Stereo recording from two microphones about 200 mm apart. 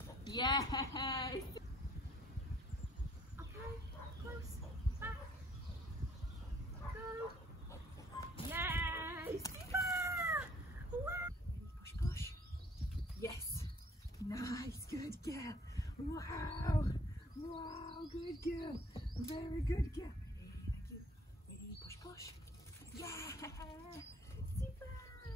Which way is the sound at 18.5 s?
25° left (ahead or behind).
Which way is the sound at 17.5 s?
25° left (ahead or behind).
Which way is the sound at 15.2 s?
15° left (ahead or behind).